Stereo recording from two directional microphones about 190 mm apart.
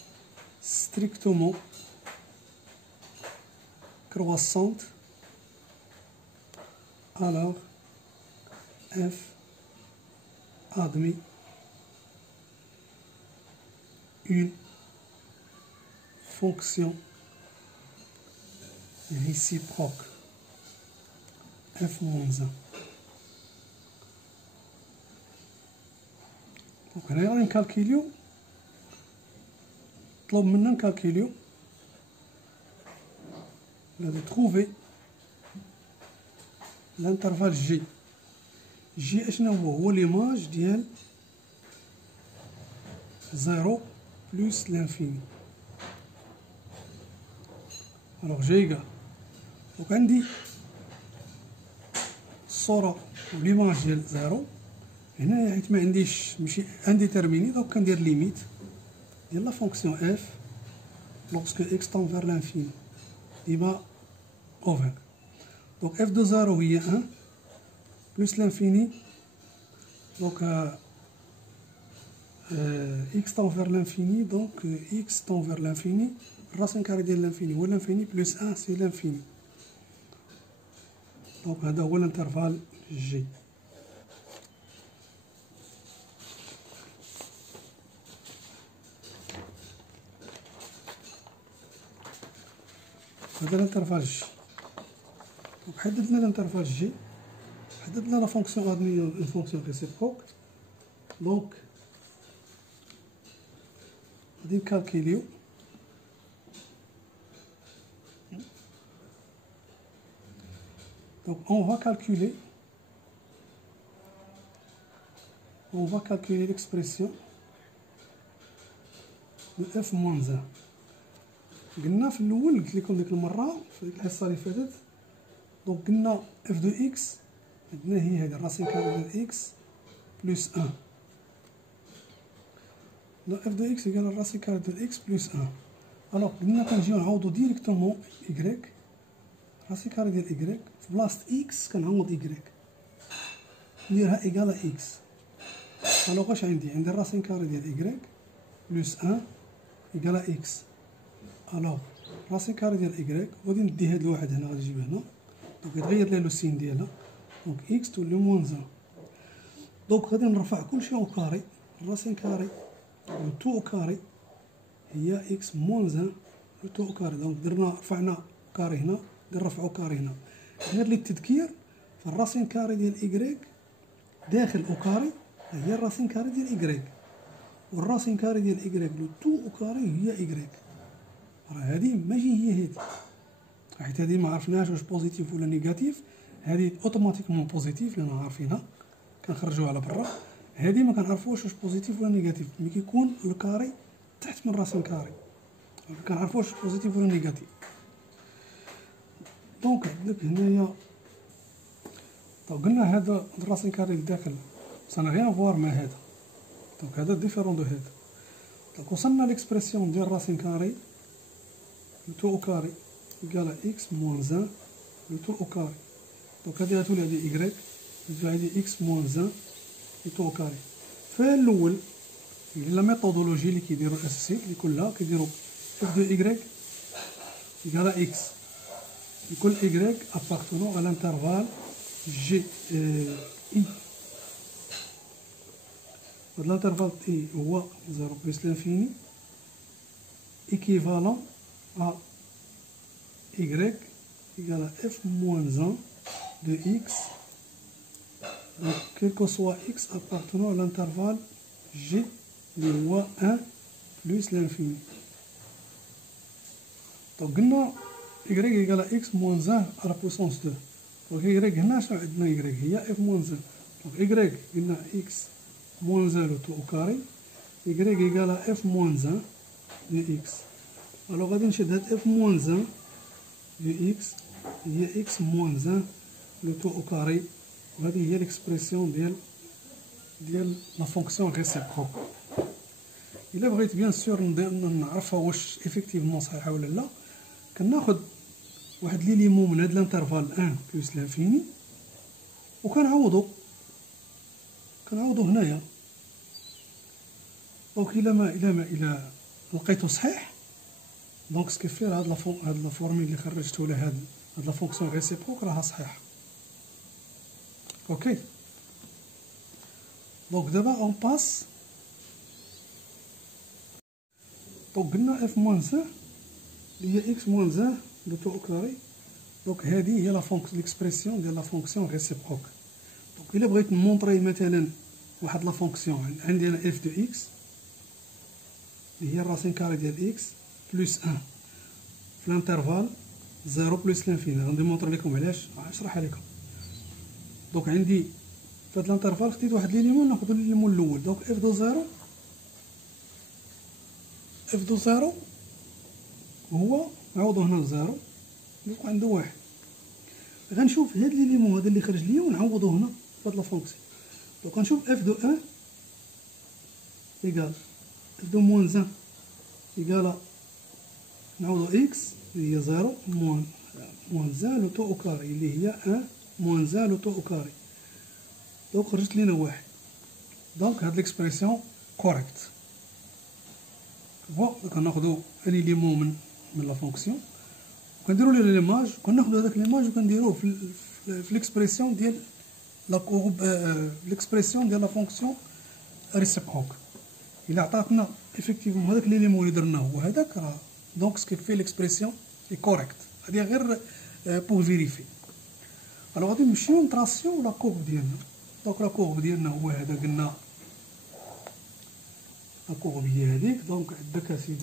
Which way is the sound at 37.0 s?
50° right (ahead or behind).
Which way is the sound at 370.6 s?
55° right (ahead or behind).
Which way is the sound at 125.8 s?
55° right (ahead or behind).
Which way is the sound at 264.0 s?
50° right (ahead or behind).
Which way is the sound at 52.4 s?
45° right (ahead or behind).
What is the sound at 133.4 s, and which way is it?
Speech, 50° right (ahead or behind).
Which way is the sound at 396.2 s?
50° right (ahead or behind).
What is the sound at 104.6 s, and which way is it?
Speech, 50° right (ahead or behind).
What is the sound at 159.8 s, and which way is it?
Speech, 45° right (ahead or behind).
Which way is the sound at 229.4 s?
50° right (ahead or behind).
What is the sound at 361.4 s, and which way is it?
Speech, 45° right (ahead or behind).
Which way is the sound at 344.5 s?
45° right (ahead or behind).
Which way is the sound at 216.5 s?
50° right (ahead or behind).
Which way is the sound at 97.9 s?
50° right (ahead or behind).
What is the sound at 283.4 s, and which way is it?
Speech, 50° right (ahead or behind).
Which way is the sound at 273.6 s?
45° right (ahead or behind).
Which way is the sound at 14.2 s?
50° right (ahead or behind).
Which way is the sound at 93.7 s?
50° right (ahead or behind).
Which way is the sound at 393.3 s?
55° right (ahead or behind).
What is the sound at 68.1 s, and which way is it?
Speech, 50° right (ahead or behind).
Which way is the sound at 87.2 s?
30° right (ahead or behind).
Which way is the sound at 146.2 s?
50° right (ahead or behind).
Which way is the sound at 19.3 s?
50° right (ahead or behind).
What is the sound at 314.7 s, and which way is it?
Speech, 50° right (ahead or behind).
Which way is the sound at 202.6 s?
50° right (ahead or behind).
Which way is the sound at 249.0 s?
45° right (ahead or behind).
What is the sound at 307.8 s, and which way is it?
Speech, 55° right (ahead or behind).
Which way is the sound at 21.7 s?
50° right (ahead or behind).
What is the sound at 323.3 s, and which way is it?
Speech, 50° right (ahead or behind).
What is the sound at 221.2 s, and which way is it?
Speech, 45° right (ahead or behind).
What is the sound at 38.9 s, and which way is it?
Speech, 50° right (ahead or behind).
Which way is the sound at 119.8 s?
50° right (ahead or behind).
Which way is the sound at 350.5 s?
45° right (ahead or behind).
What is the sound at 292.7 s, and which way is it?
Speech, 45° right (ahead or behind).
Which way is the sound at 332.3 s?
50° right (ahead or behind).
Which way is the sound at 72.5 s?
50° right (ahead or behind).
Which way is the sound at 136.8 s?
50° right (ahead or behind).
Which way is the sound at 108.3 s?
50° right (ahead or behind).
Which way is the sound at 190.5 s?
50° right (ahead or behind).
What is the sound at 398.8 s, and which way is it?
Speech, 50° right (ahead or behind).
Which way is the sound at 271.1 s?
45° right (ahead or behind).